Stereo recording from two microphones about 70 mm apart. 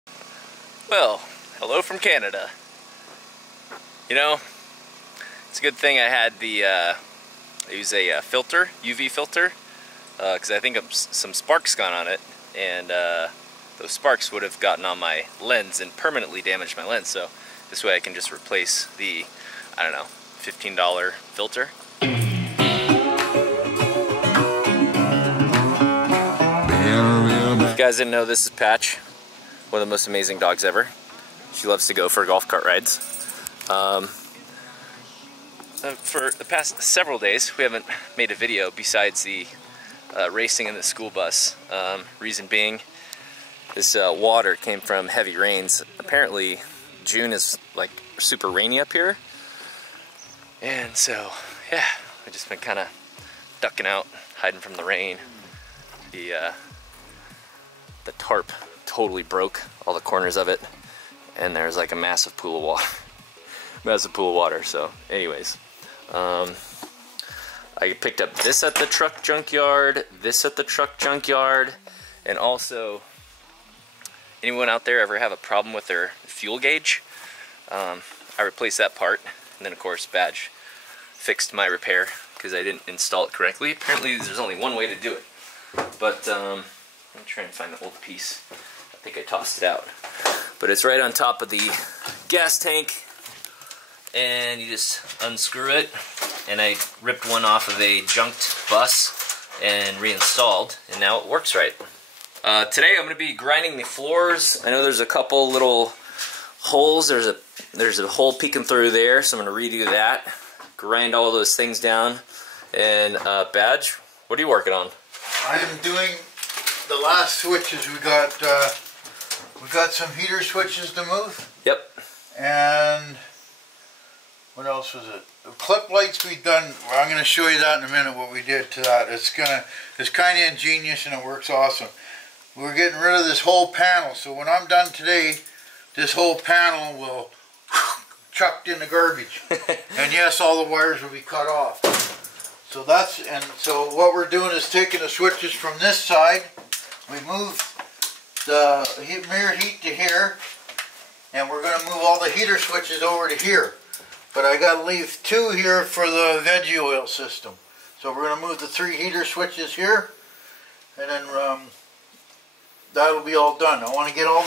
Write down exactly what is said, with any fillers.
Well, hello from Canada. You know, it's a good thing I had the, uh, I use a uh, filter, U V filter, because uh, I think some sparks got on it, and uh, those sparks would have gotten on my lens and permanently damaged my lens. So this way I can just replace the, I don't know, fifteen dollar filter. If you guys didn't know, this is Patch, one of the most amazing dogs ever. She loves to go for golf cart rides. Um, for the past several days, we haven't made a video besides the uh, racing in the school bus. Um, reason being, this uh, water came from heavy rains. Apparently, June is like super rainy up here. And so, yeah, I've just been kind of ducking out, hiding from the rain. The, uh, the tarp totally broke, all the corners of it, and there's like a massive pool of water. massive pool of water, so anyways. Um, I picked up this at the truck junkyard, this at the truck junkyard, and also, anyone out there ever have a problem with their fuel gauge? Um, I replaced that part, and then of course Badge fixed my repair because I didn't install it correctly. Apparently there's only one way to do it, but um, I'm trying to find the old piece. I think I tossed it out, but it's right on top of the gas tank, and you just unscrew it. And I ripped one off of a junked bus and reinstalled, and now it works right. Uh, today I'm going to be grinding the floors. I know there's a couple little holes. There's a there's a hole peeking through there, so I'm going to redo that. Grind all those things down. And uh, Badge, what are you working on? I'm doing the last switches. We got uh, we got some heater switches to move. Yep. And what else was it? The clip lights we done. Well, I'm going to show you that in a minute. What we did to that. It's gonna. It's kind of ingenious and it works awesome. We're getting rid of this whole panel. So when I'm done today, this whole panel will chucked in the garbage. And yes, all the wires will be cut off. So that's and so what we're doing is taking the switches from this side. We move the heat, mirror heat to here, and we're going to move all the heater switches over to here. But I got to leave two here for the veggie oil system. So we're going to move the three heater switches here, and then um, that'll be all done. I want to get all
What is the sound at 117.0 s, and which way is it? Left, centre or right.
Speech, centre.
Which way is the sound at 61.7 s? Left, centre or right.
Left.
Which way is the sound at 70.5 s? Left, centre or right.
Left.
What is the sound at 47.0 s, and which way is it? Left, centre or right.
Speech, left.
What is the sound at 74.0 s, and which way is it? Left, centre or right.
Speech, centre.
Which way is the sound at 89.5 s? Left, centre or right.
Left.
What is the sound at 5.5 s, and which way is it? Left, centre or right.
Speech, centre.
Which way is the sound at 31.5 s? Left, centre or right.
Left.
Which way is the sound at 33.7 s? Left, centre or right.
Left.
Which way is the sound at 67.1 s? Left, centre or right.
Left.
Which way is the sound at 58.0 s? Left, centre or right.
Left.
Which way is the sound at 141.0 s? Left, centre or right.
Centre.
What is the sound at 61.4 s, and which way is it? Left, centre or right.
Speech, left.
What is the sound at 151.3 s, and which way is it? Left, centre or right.
Speech, centre.